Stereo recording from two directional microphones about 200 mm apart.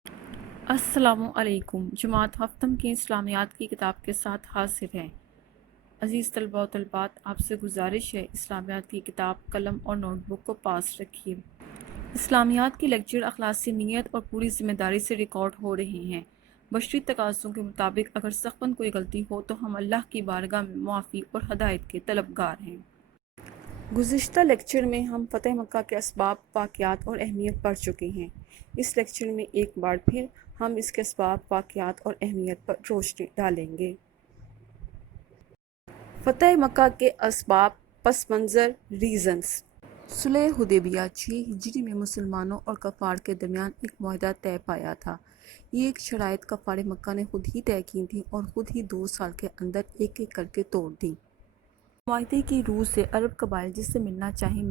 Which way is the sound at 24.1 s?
15° right (ahead or behind).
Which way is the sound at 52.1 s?
15° right (ahead or behind).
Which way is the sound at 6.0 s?
15° right (ahead or behind).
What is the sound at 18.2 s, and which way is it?
Speech, 10° right (ahead or behind).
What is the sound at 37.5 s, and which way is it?
A woman's voice, 25° right (ahead or behind).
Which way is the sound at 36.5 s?
20° right (ahead or behind).